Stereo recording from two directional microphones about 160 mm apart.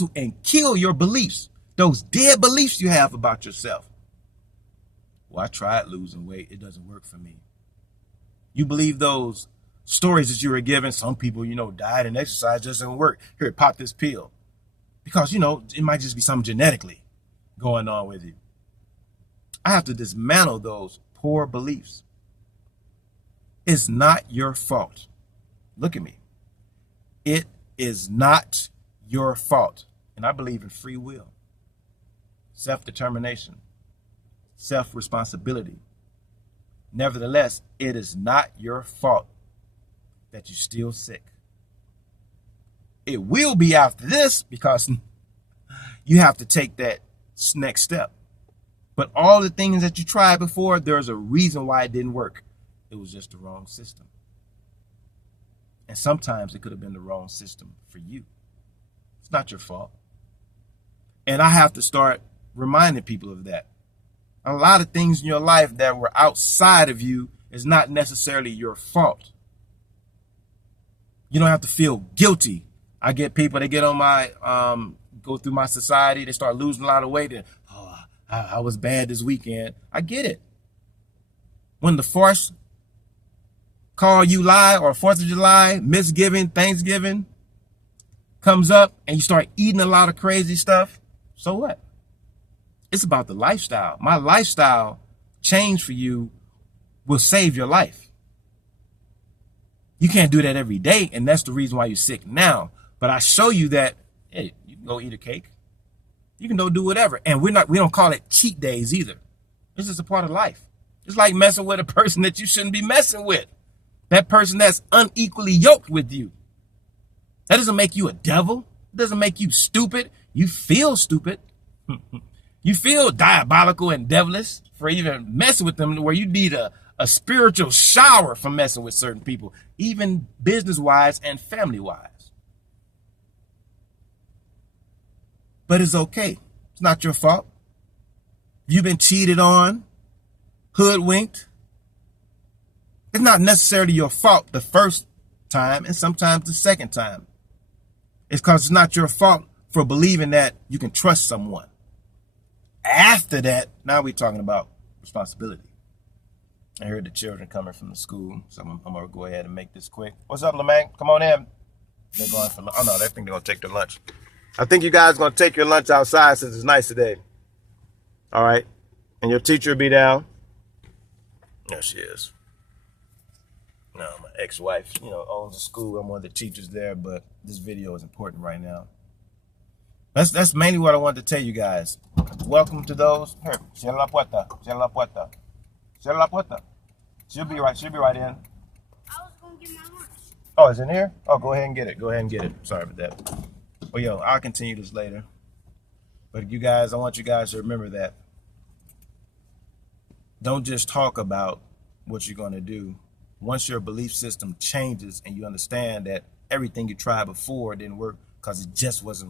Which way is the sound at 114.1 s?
10° right (ahead or behind).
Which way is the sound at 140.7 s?
10° right (ahead or behind).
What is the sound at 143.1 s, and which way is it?
Speech, 10° right (ahead or behind).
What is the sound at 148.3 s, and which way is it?
Speech, 10° right (ahead or behind).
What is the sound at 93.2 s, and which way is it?
Speech, 10° right (ahead or behind).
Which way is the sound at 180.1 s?
10° right (ahead or behind).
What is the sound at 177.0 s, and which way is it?
A man's voice, 5° right (ahead or behind).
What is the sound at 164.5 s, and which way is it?
Speech, 20° right (ahead or behind).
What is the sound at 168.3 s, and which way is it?
Speech, 20° right (ahead or behind).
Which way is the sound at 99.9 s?
10° right (ahead or behind).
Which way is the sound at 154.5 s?
10° right (ahead or behind).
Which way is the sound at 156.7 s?
10° right (ahead or behind).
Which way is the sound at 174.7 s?
Centre (ahead or behind).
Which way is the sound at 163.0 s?
5° right (ahead or behind).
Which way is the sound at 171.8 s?
25° right (ahead or behind).